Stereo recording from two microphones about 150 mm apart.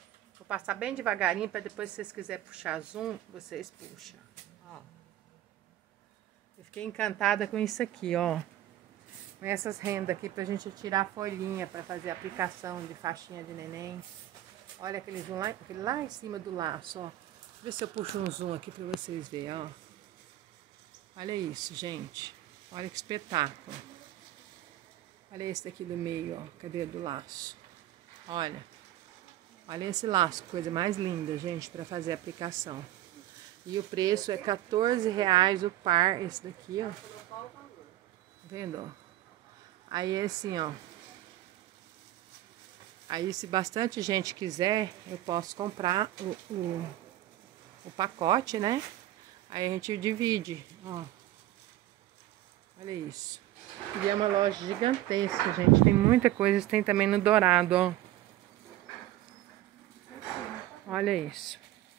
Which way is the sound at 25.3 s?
25° right (ahead or behind).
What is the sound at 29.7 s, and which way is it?
Speech, 25° right (ahead or behind).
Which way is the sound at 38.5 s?
25° right (ahead or behind).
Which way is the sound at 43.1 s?
25° right (ahead or behind).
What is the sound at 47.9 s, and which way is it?
Speech, 25° right (ahead or behind).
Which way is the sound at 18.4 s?
50° right (ahead or behind).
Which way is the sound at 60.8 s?
5° right (ahead or behind).